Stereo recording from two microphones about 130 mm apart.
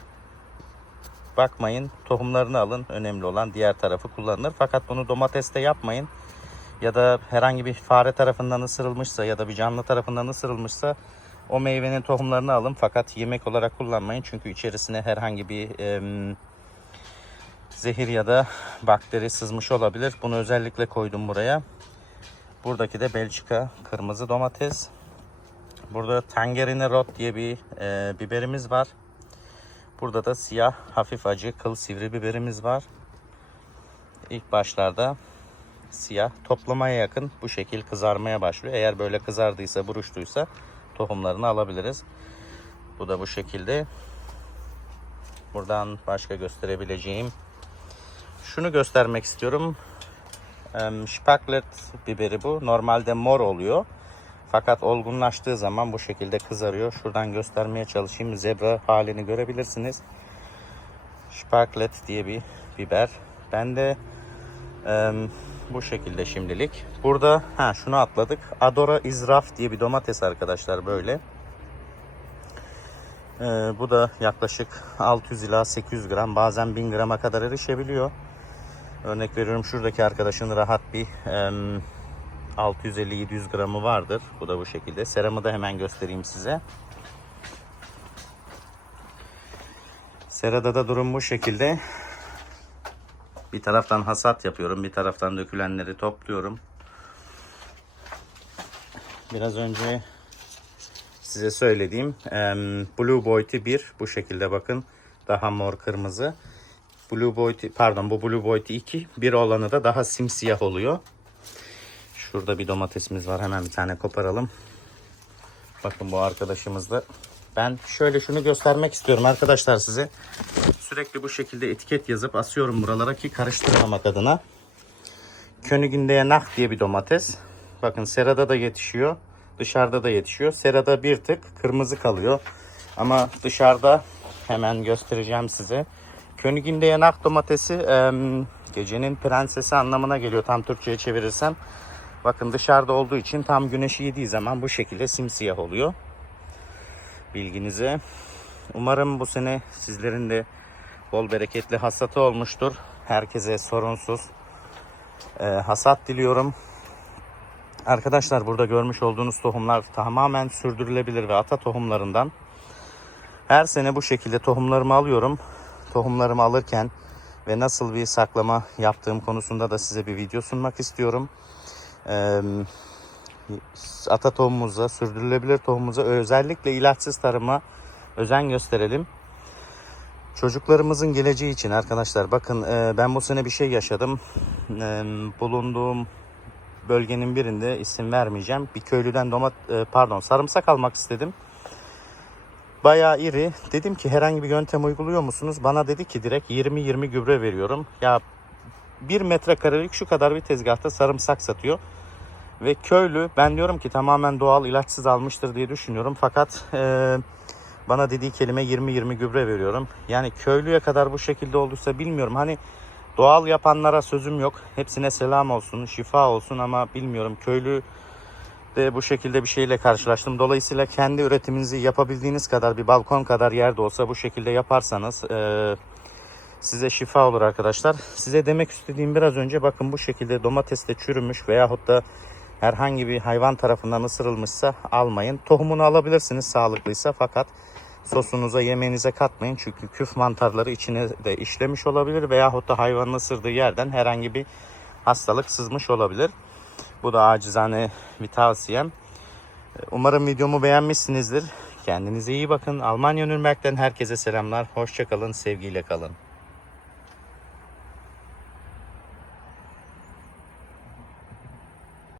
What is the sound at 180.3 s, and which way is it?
Speech, 25° left (ahead or behind).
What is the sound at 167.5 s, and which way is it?
Speech, 25° left (ahead or behind).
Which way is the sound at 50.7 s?
15° left (ahead or behind).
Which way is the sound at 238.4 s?
25° left (ahead or behind).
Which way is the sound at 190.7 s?
15° left (ahead or behind).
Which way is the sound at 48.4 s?
Centre (ahead or behind).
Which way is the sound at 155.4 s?
20° left (ahead or behind).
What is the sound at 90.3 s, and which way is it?
A man's voice, 15° left (ahead or behind).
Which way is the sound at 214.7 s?
15° left (ahead or behind).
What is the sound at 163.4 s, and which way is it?
Speech, 15° left (ahead or behind).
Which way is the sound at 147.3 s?
15° left (ahead or behind).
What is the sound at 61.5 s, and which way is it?
Speech, 15° left (ahead or behind).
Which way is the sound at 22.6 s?
15° left (ahead or behind).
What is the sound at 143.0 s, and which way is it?
Speech, 10° left (ahead or behind).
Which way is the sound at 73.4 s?
20° left (ahead or behind).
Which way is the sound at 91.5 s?
20° left (ahead or behind).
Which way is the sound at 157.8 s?
25° left (ahead or behind).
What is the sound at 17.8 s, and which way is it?
A man's voice, 10° left (ahead or behind).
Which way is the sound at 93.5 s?
20° left (ahead or behind).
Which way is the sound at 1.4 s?
15° left (ahead or behind).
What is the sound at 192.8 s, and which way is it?
Speech, 20° left (ahead or behind).